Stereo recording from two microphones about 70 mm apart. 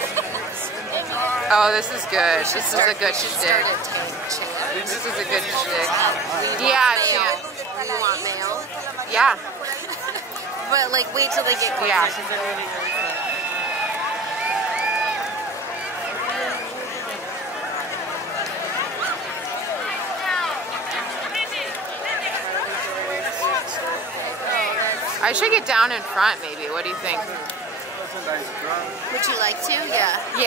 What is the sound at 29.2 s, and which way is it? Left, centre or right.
Speech, right.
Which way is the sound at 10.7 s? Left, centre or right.
Right.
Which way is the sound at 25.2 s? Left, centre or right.
Centre.